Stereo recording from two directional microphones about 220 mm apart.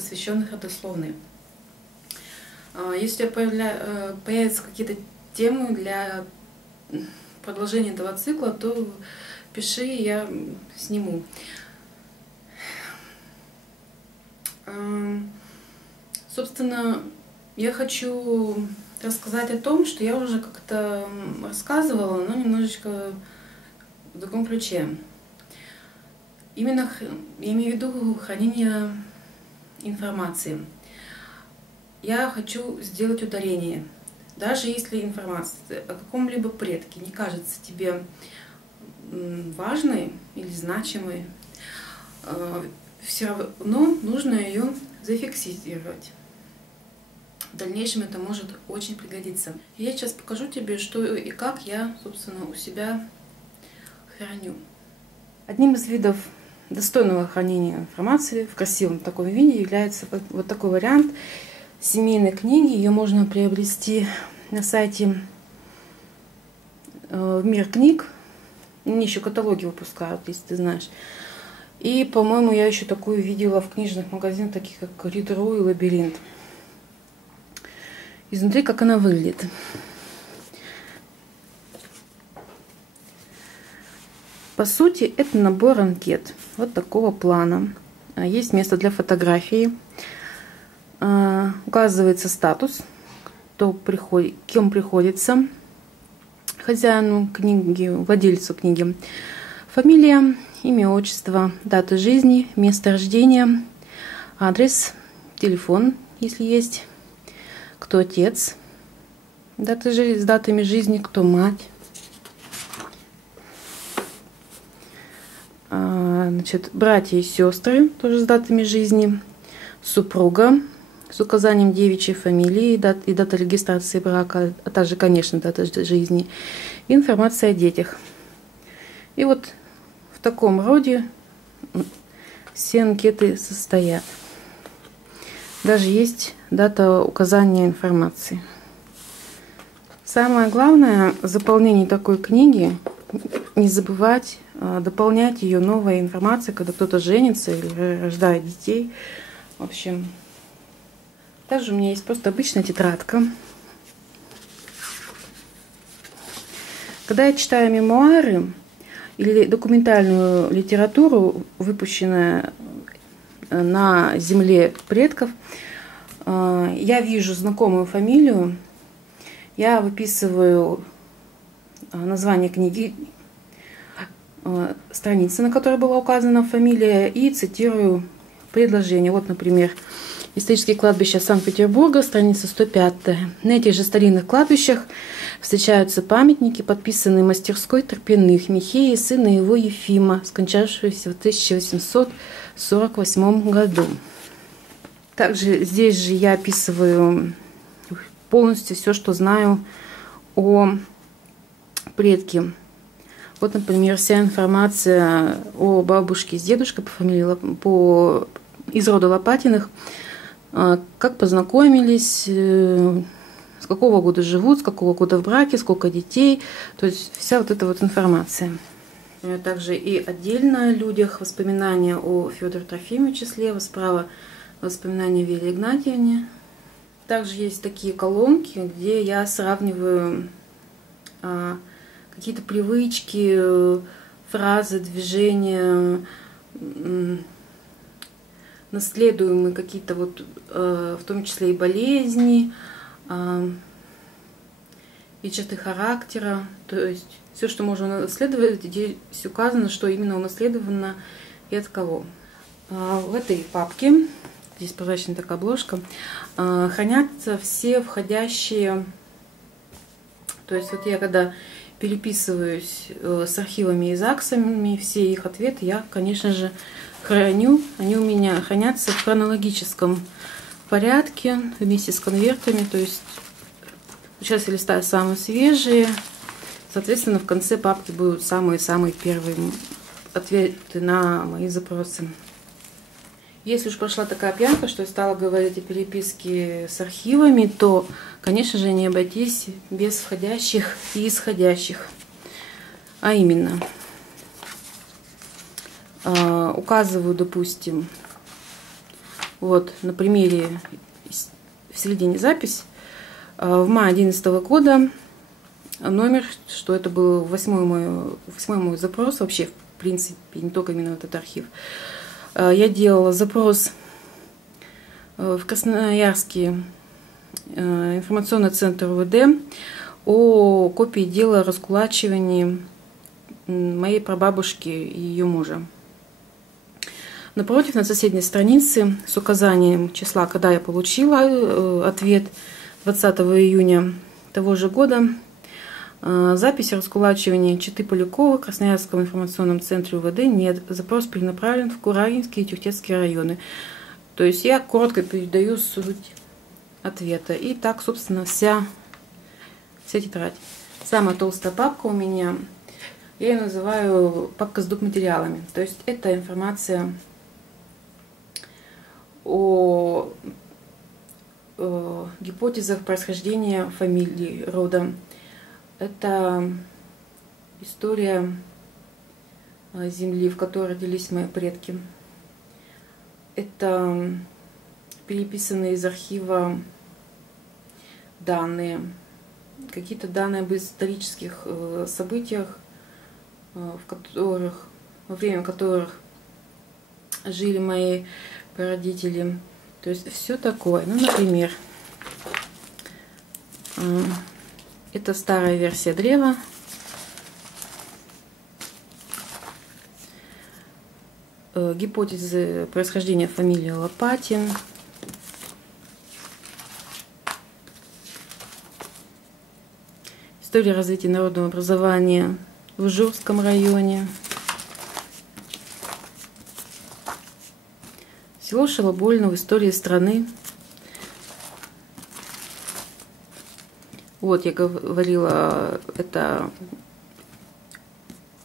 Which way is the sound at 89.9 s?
15° right (ahead or behind).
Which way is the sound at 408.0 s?
Centre (ahead or behind).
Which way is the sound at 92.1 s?
Centre (ahead or behind).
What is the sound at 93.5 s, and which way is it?
Speech, 10° right (ahead or behind).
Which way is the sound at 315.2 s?
Centre (ahead or behind).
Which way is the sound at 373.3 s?
Centre (ahead or behind).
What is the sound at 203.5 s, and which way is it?
Speech, centre (ahead or behind).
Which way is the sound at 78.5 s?
15° right (ahead or behind).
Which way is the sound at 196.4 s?
Centre (ahead or behind).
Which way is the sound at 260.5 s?
Centre (ahead or behind).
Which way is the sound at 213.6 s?
15° right (ahead or behind).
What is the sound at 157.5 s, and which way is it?
Speech, centre (ahead or behind).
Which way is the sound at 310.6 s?
Centre (ahead or behind).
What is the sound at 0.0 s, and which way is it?
Speech, centre (ahead or behind).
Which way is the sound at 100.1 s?
5° right (ahead or behind).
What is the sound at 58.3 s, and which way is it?
Speech, centre (ahead or behind).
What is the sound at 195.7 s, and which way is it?
Speech, 15° right (ahead or behind).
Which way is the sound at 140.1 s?
Centre (ahead or behind).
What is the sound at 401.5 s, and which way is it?
Speech, centre (ahead or behind).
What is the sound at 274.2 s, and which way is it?
Speech, centre (ahead or behind).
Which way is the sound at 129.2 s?
15° right (ahead or behind).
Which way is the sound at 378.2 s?
Centre (ahead or behind).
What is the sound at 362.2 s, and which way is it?
Speech, centre (ahead or behind).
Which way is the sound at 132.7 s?
15° right (ahead or behind).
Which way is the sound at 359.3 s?
Centre (ahead or behind).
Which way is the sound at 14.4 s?
Centre (ahead or behind).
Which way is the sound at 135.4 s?
Centre (ahead or behind).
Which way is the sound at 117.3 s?
5° right (ahead or behind).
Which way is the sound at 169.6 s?
Centre (ahead or behind).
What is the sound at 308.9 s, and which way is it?
Speech, centre (ahead or behind).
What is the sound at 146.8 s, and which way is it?
Speech, 15° right (ahead or behind).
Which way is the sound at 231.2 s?
Centre (ahead or behind).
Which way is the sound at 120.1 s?
10° right (ahead or behind).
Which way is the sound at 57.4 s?
15° right (ahead or behind).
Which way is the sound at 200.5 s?
5° right (ahead or behind).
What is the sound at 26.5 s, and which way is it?
Speech, centre (ahead or behind).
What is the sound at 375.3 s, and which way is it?
Speech, centre (ahead or behind).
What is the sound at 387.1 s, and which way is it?
Speech, centre (ahead or behind).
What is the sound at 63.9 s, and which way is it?
Speech, 15° right (ahead or behind).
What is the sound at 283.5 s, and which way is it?
Speech, centre (ahead or behind).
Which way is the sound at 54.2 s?
Centre (ahead or behind).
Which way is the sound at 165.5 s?
Centre (ahead or behind).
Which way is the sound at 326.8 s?
Centre (ahead or behind).